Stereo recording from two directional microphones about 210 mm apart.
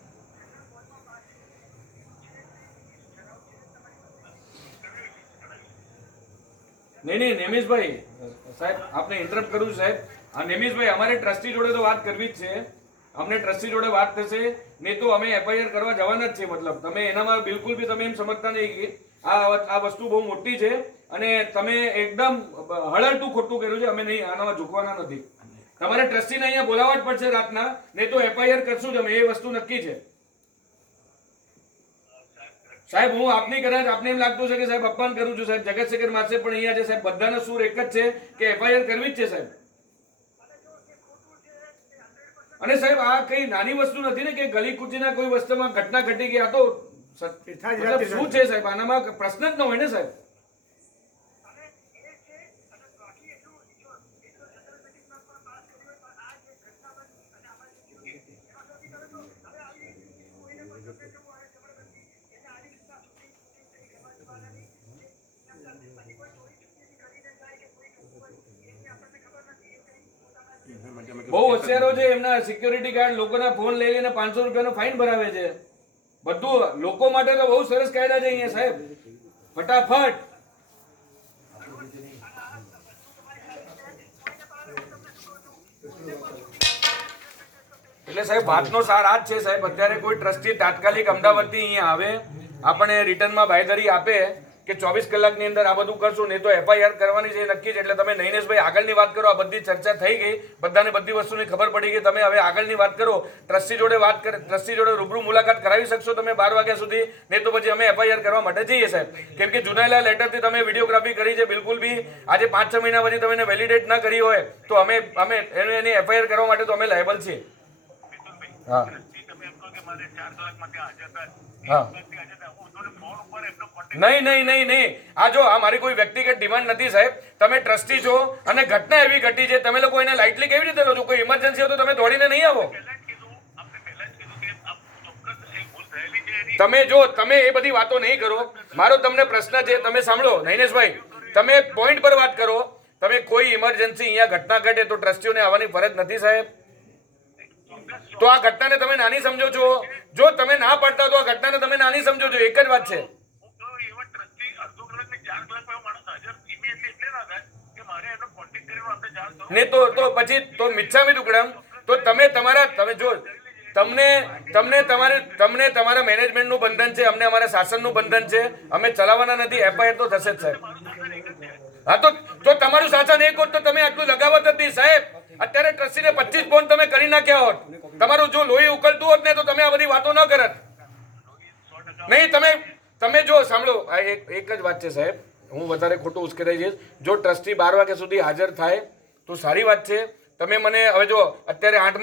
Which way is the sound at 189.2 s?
10° right (ahead or behind).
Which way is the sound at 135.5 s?
Centre (ahead or behind).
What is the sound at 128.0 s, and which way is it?
A man's voice, 10° right (ahead or behind).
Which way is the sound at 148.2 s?
10° right (ahead or behind).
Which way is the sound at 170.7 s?
5° right (ahead or behind).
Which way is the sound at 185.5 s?
Centre (ahead or behind).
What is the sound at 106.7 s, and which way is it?
A man's voice, 10° right (ahead or behind).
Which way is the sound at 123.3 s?
Centre (ahead or behind).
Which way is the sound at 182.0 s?
15° right (ahead or behind).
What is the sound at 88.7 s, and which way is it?
A man's voice, 15° right (ahead or behind).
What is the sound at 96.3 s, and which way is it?
A man's voice, 15° right (ahead or behind).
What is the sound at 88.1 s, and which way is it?
Speech, 5° right (ahead or behind).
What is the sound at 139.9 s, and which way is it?
A man's voice, 15° right (ahead or behind).